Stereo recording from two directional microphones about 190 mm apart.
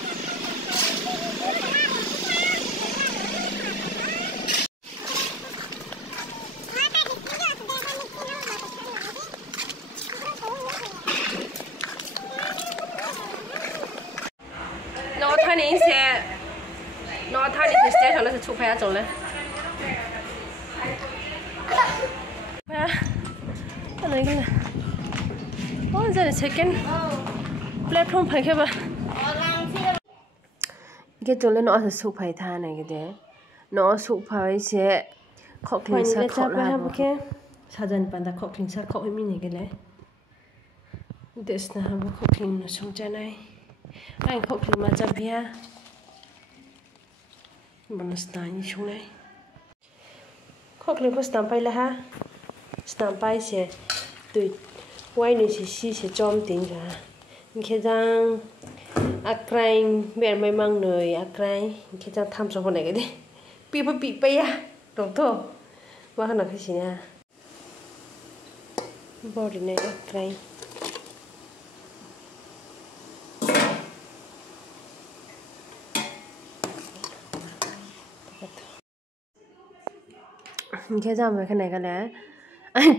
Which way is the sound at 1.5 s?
40° right (ahead or behind).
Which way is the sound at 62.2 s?
Centre (ahead or behind).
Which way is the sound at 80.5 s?
15° right (ahead or behind).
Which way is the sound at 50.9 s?
Centre (ahead or behind).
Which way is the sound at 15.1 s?
5° right (ahead or behind).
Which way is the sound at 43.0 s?
Centre (ahead or behind).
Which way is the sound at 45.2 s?
Centre (ahead or behind).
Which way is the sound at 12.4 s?
20° left (ahead or behind).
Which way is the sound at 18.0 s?
5° right (ahead or behind).